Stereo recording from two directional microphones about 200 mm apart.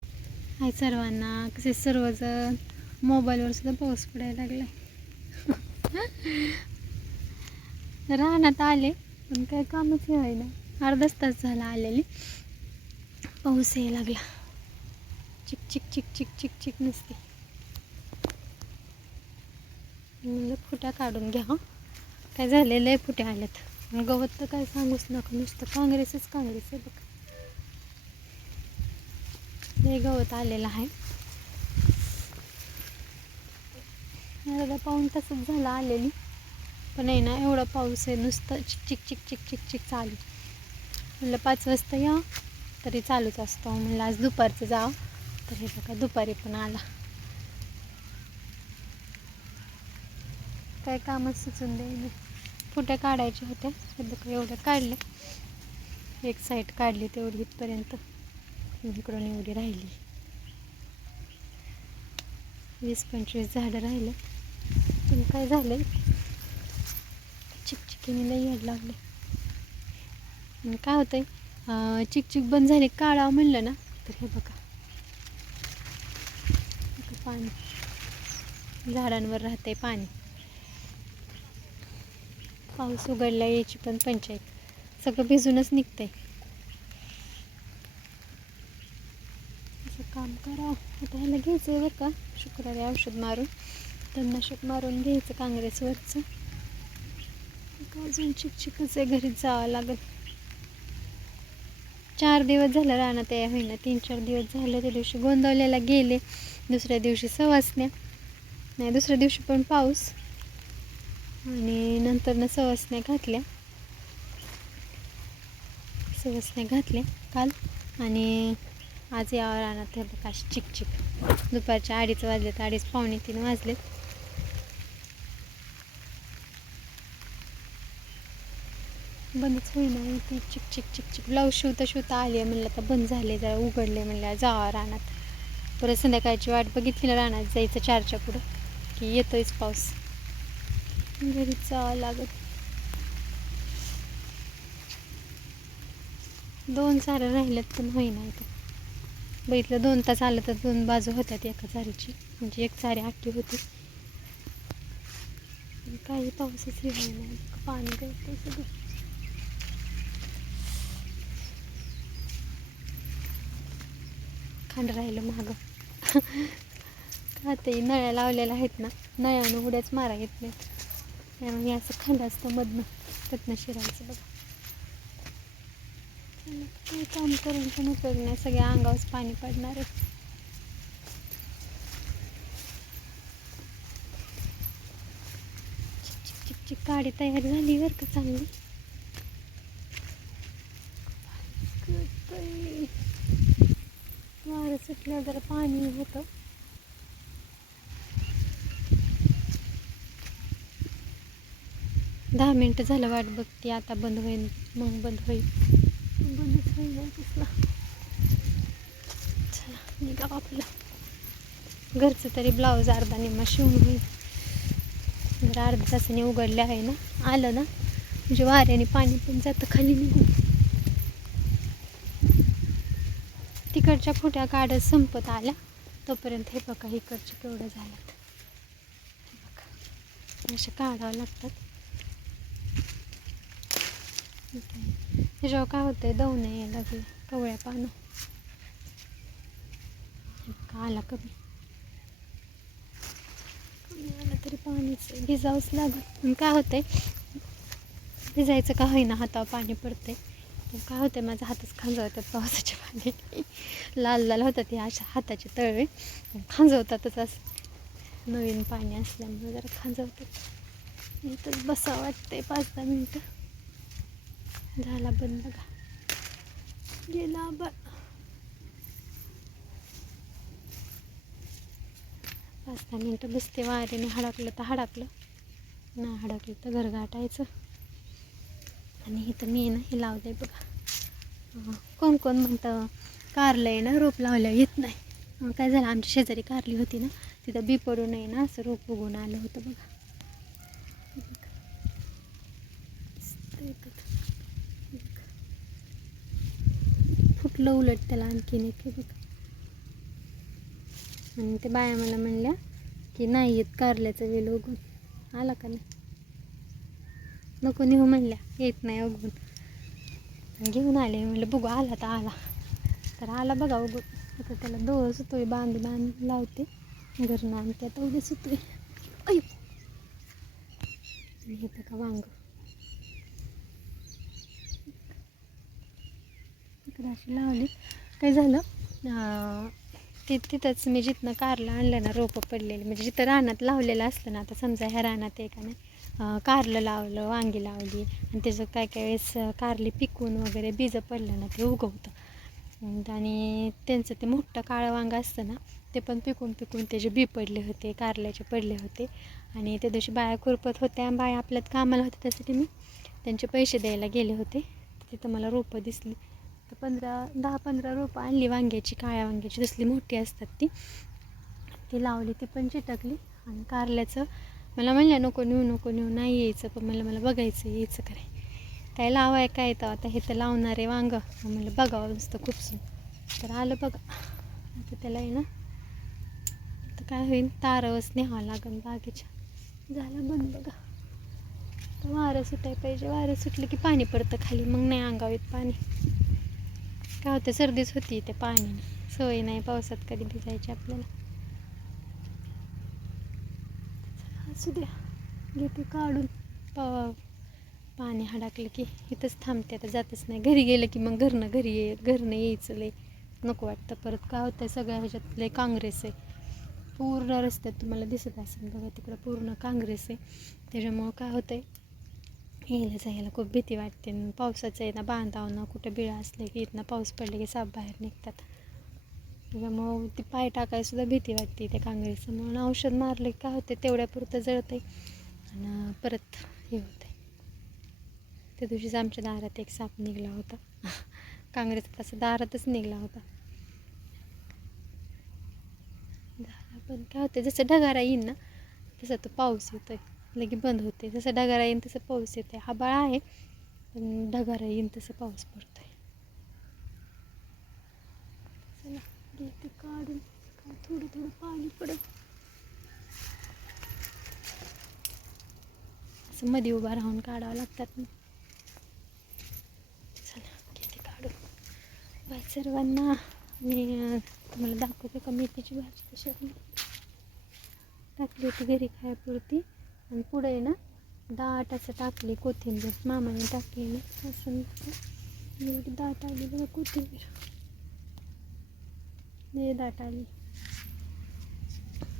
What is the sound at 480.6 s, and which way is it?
Zipper, 5° right (ahead or behind).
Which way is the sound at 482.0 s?
10° right (ahead or behind).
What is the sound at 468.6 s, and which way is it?
Speech, 30° right (ahead or behind).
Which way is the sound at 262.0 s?
5° left (ahead or behind).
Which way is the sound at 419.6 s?
5° right (ahead or behind).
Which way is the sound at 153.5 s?
15° left (ahead or behind).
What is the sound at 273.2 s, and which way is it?
Speech, centre (ahead or behind).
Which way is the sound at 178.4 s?
Centre (ahead or behind).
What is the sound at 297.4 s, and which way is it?
Speech, 25° right (ahead or behind).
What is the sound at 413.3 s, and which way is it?
Speech, centre (ahead or behind).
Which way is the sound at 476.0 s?
25° right (ahead or behind).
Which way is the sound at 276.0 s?
Centre (ahead or behind).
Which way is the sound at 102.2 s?
Centre (ahead or behind).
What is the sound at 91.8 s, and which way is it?
Speech, 25° right (ahead or behind).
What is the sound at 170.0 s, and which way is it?
Speech, 10° right (ahead or behind).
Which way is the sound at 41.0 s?
5° left (ahead or behind).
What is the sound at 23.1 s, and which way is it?
Speech, centre (ahead or behind).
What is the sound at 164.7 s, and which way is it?
Speech, 5° right (ahead or behind).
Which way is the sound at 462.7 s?
5° right (ahead or behind).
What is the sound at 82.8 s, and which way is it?
Speech, centre (ahead or behind).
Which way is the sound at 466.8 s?
5° left (ahead or behind).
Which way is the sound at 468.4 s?
15° right (ahead or behind).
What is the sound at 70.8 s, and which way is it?
Speech, centre (ahead or behind).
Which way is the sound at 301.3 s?
25° right (ahead or behind).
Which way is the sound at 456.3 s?
Centre (ahead or behind).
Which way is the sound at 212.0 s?
Centre (ahead or behind).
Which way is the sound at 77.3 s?
25° right (ahead or behind).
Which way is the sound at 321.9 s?
30° right (ahead or behind).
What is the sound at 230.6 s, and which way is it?
Speech, 5° right (ahead or behind).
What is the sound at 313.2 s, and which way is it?
Speech, 10° right (ahead or behind).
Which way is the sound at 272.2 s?
5° left (ahead or behind).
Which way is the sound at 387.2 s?
5° left (ahead or behind).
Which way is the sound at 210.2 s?
10° right (ahead or behind).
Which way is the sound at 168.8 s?
25° right (ahead or behind).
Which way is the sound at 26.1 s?
20° right (ahead or behind).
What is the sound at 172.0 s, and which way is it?
Speech, 35° right (ahead or behind).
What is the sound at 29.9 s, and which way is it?
Speech, 5° right (ahead or behind).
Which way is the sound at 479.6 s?
35° right (ahead or behind).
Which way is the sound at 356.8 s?
10° right (ahead or behind).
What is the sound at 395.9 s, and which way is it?
Speech, centre (ahead or behind).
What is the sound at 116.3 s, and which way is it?
Speech, centre (ahead or behind).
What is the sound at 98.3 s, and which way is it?
Speech, centre (ahead or behind).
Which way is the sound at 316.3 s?
30° right (ahead or behind).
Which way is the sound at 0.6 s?
Centre (ahead or behind).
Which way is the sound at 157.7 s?
Centre (ahead or behind).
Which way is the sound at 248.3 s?
Centre (ahead or behind).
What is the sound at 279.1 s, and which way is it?
Speech, 5° right (ahead or behind).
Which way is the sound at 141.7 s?
Centre (ahead or behind).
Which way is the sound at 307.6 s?
20° right (ahead or behind).